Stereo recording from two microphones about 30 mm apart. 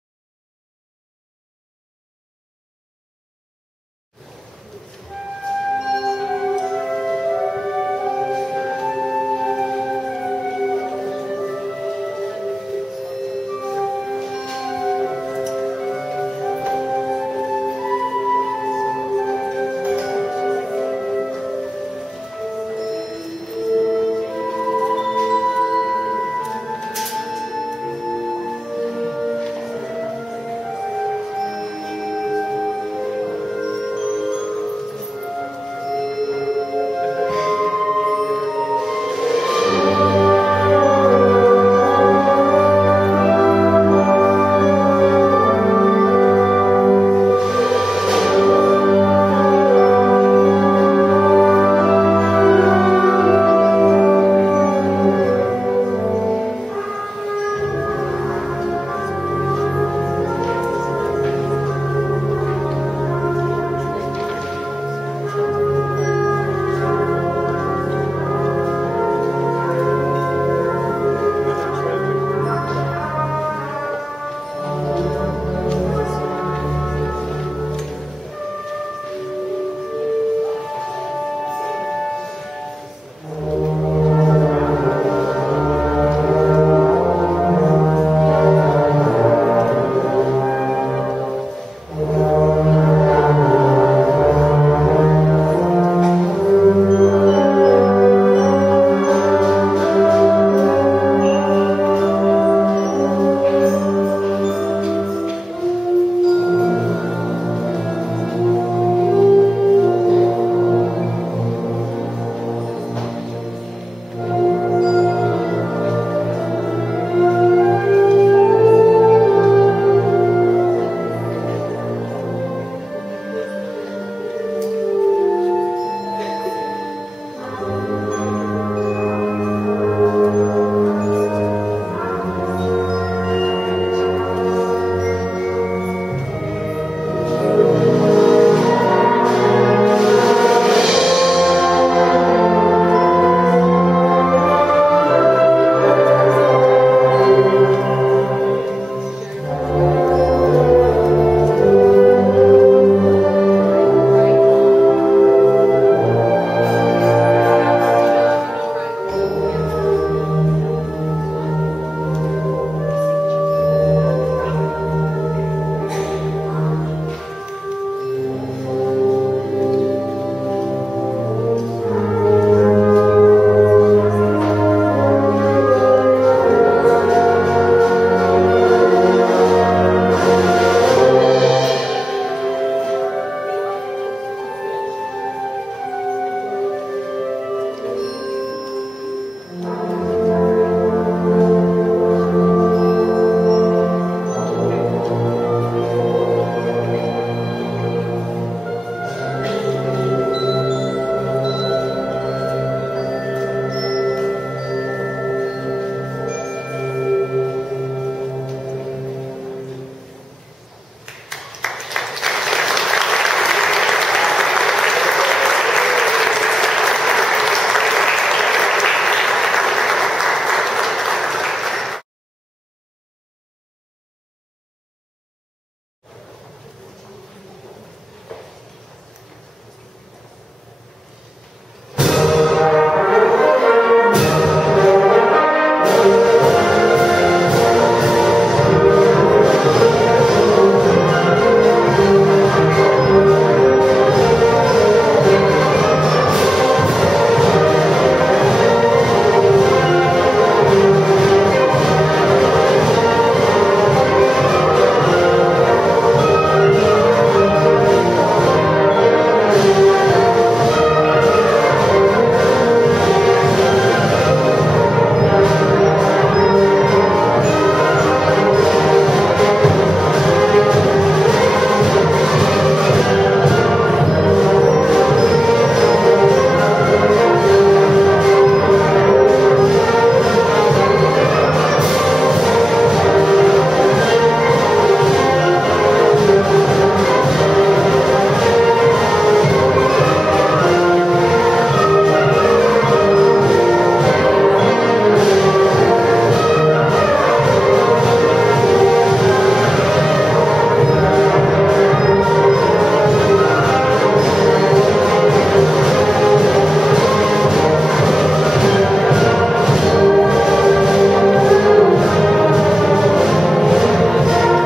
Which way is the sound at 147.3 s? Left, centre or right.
Centre.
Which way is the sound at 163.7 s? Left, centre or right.
Centre.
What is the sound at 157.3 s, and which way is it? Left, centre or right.
Music, centre.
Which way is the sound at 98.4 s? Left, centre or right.
Centre.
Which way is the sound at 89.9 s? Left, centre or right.
Centre.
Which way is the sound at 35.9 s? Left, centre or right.
Centre.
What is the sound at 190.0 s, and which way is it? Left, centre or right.
Music, centre.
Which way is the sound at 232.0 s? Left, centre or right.
Centre.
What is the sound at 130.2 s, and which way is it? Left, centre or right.
Music, centre.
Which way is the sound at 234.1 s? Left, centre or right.
Centre.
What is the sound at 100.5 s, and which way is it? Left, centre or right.
Music, centre.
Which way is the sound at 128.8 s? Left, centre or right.
Centre.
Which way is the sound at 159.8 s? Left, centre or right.
Centre.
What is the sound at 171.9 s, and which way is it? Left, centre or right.
Music, centre.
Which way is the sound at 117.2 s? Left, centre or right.
Centre.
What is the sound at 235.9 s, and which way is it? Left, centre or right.
Music, centre.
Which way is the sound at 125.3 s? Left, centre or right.
Centre.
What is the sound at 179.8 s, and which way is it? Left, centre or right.
Music, centre.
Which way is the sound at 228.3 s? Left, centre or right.
Centre.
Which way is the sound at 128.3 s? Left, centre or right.
Centre.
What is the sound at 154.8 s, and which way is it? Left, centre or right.
Music, centre.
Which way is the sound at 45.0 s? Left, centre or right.
Centre.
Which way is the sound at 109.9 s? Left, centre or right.
Centre.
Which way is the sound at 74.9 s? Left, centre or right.
Centre.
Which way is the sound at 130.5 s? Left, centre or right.
Centre.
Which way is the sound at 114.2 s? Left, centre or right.
Centre.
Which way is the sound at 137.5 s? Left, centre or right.
Centre.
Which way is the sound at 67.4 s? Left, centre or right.
Centre.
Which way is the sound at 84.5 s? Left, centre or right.
Centre.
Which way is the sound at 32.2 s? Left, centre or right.
Centre.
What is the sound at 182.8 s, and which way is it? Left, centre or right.
Music, centre.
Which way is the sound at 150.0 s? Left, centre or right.
Centre.